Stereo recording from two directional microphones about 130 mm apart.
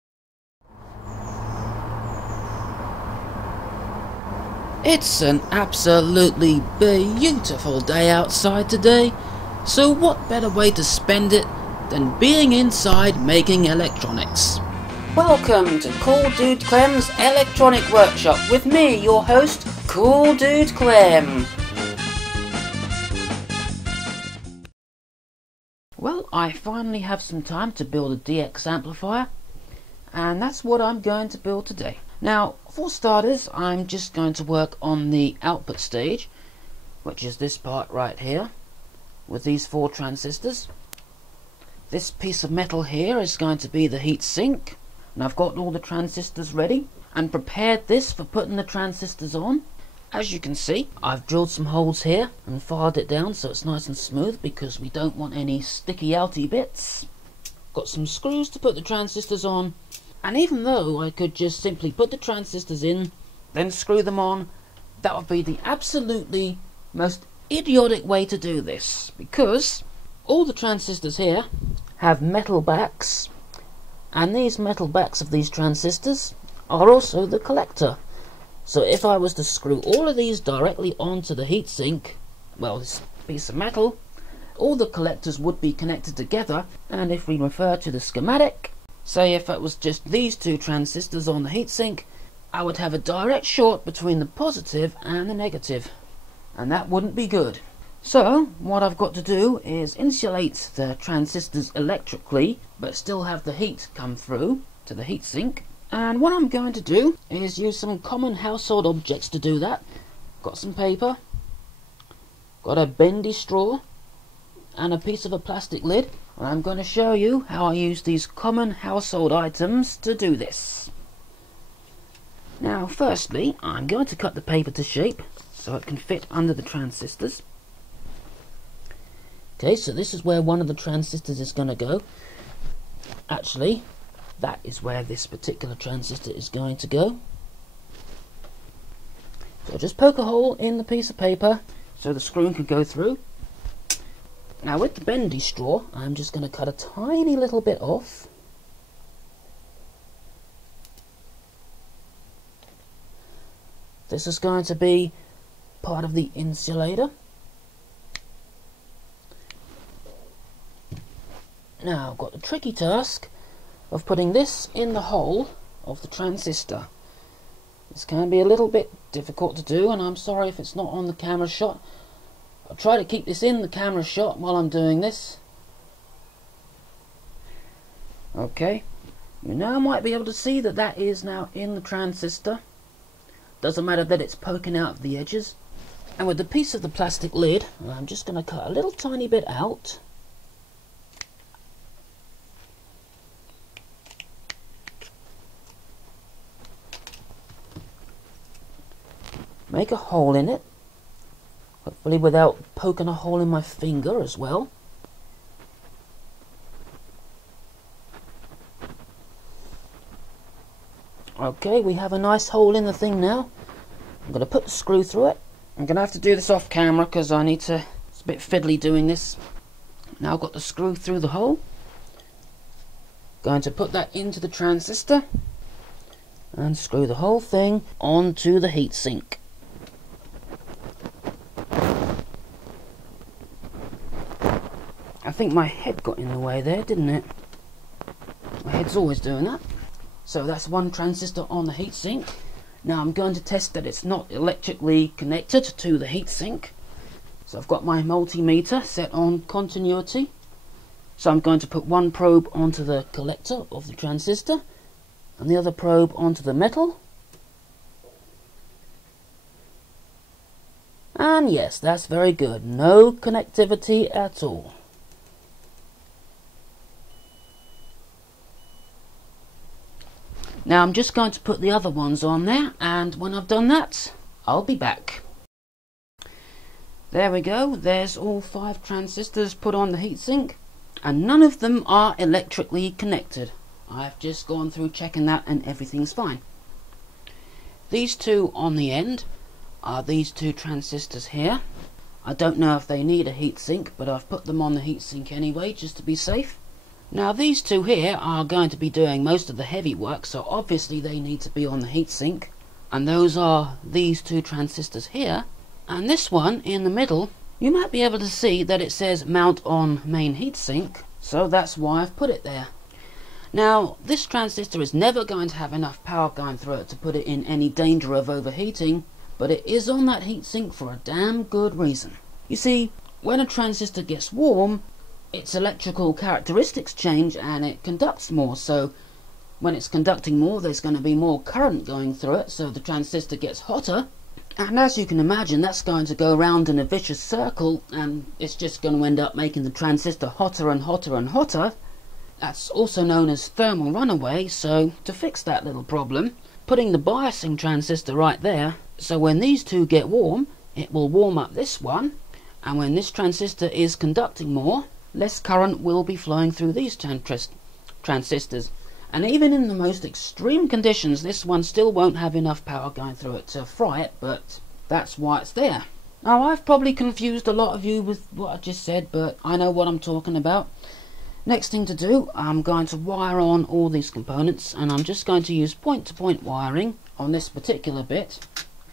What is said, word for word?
It's an absolutely beautiful day outside today, so what better way to spend it than being inside making electronics. Welcome to Cool Dude Clem's Electronic Workshop with me, your host, Cool Dude Clem. Well, I finally have some time to build a D X amplifier, and that's what I'm going to build today. Now, for starters, I'm just going to work on the output stage, which is this part right here, with these four transistors. This piece of metal here is going to be the heat sink, and I've got all the transistors ready and prepared this for putting the transistors on. As you can see, I've drilled some holes here and filed it down so it's nice and smooth because we don't want any sticky outy bits. Got some screws to put the transistors on. And even though I could just simply put the transistors in, then screw them on, that would be the absolutely most idiotic way to do this, because all the transistors here have metal backs, and these metal backs of these transistors are also the collector. So if I was to screw all of these directly onto the heatsink, well, this piece of metal, all the collectors would be connected together, and if we refer to the schematic, say if it was just these two transistors on the heatsink, I would have a direct short between the positive and the negative, and that wouldn't be good. So what I've got to do is insulate the transistors electrically but still have the heat come through to the heatsink, and what I'm going to do is use some common household objects to do that. Got some paper, got a bendy straw and a piece of a plastic lid. And I'm going to show you how I use these common household items to do this. Now firstly, I'm going to cut the paper to shape so it can fit under the transistors. Okay, so this is where one of the transistors is going to go. Actually, that is where this particular transistor is going to go. So just poke a hole in the piece of paper so the screw can go through. Now with the bendy straw, I'm just going to cut a tiny little bit off. This is going to be part of the insulator. Now I've got the tricky task of putting this in the hole of the transistor. This can be a little bit difficult to do, and I'm sorry if it's not on the camera shot. I'll try to keep this in the camera shot while I'm doing this. Okay, you now might be able to see that that is now in the transistor. Doesn't matter that it's poking out of the edges. And with the piece of the plastic lid, I'm just going to cut a little tiny bit out. Make a hole in it, hopefully without poking a hole in my finger as well. Okay, we have a nice hole in the thing now. I'm going to put the screw through it. I'm going to have to do this off camera because I need to, it's a bit fiddly doing this. Now I've got the screw through the hole. Going to put that into the transistor and screw the whole thing onto the heatsink. I think my head got in the way there, didn't it? My head's always doing that. So that's one transistor on the heatsink. Now I'm going to test that it's not electrically connected to the heatsink. So I've got my multimeter set on continuity. So I'm going to put one probe onto the collector of the transistor and the other probe onto the metal. And yes, that's very good. No connectivity at all. Now I'm just going to put the other ones on there, and when I've done that, I'll be back. There we go, there's all five transistors put on the heatsink, and none of them are electrically connected. I've just gone through checking that and everything's fine. These two on the end are these two transistors here. I don't know if they need a heatsink, but I've put them on the heatsink anyway, just to be safe. Now these two here are going to be doing most of the heavy work, so obviously they need to be on the heatsink. And those are these two transistors here. And this one in the middle, you might be able to see that it says mount on main heatsink, so that's why I've put it there. Now this transistor is never going to have enough power going through it to put it in any danger of overheating, but it is on that heatsink for a damn good reason. You see, when a transistor gets warm, its electrical characteristics change and it conducts more, so when it's conducting more there's going to be more current going through it, so the transistor gets hotter, and as you can imagine that's going to go around in a vicious circle and it's just going to end up making the transistor hotter and hotter and hotter. That's also known as thermal runaway, so to fix that little problem, putting the biasing transistor right there, so when these two get warm it will warm up this one, and when this transistor is conducting more, less current will be flowing through these trans transistors. And even in the most extreme conditions, this one still won't have enough power going through it to fry it, but that's why it's there. Now I've probably confused a lot of you with what I just said, but I know what I'm talking about. Next thing to do, I'm going to wire on all these components, and I'm just going to use point-to-point wiring on this particular bit.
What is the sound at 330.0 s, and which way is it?
Speech, 15° left (ahead or behind).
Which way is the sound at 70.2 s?
45° left (ahead or behind).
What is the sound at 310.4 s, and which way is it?
Speech, 15° left (ahead or behind).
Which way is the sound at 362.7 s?
15° left (ahead or behind).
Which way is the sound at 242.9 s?
25° left (ahead or behind).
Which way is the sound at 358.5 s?
20° left (ahead or behind).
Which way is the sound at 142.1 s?
15° left (ahead or behind).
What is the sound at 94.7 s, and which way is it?
Speech, 15° right (ahead or behind).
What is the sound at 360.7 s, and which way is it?
Speech, 5° left (ahead or behind).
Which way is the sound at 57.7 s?
45° left (ahead or behind).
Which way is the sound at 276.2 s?
40° left (ahead or behind).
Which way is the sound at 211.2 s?
20° left (ahead or behind).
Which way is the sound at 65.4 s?
15° left (ahead or behind).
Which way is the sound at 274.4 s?
30° left (ahead or behind).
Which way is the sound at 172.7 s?
35° left (ahead or behind).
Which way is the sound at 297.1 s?
10° right (ahead or behind).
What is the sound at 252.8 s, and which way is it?
Speech, 30° left (ahead or behind).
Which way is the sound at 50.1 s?
5° right (ahead or behind).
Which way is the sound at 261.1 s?
25° left (ahead or behind).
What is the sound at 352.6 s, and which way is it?
Speech, 10° right (ahead or behind).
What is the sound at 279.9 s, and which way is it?
Speech, 35° left (ahead or behind).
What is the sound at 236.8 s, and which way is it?
Speech, 15° left (ahead or behind).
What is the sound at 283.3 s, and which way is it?
Speech, 25° left (ahead or behind).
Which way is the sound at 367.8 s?
50° left (ahead or behind).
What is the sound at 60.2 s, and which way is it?
Speech, 20° left (ahead or behind).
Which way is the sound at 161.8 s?
10° left (ahead or behind).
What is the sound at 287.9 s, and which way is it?
Speech, 5° right (ahead or behind).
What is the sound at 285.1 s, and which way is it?
Speech, 25° left (ahead or behind).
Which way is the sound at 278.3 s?
40° left (ahead or behind).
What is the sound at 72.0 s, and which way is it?
Speech, 15° left (ahead or behind).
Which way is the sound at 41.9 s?
20° right (ahead or behind).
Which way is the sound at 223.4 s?
25° left (ahead or behind).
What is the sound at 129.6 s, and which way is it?
Speech, 30° left (ahead or behind).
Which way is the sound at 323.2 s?
40° left (ahead or behind).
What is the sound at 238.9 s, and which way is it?
Speech, 30° left (ahead or behind).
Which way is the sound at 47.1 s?
5° left (ahead or behind).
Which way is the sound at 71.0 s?
40° left (ahead or behind).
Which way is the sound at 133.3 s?
20° left (ahead or behind).